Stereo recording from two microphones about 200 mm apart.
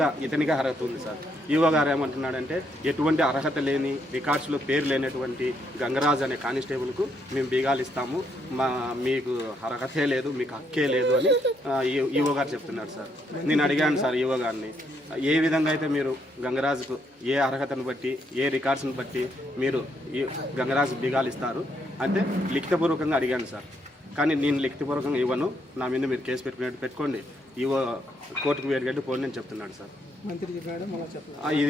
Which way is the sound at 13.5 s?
Centre (ahead or behind).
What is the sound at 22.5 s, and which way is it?
Speech, 5° right (ahead or behind).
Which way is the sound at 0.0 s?
5° right (ahead or behind).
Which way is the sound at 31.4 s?
5° right (ahead or behind).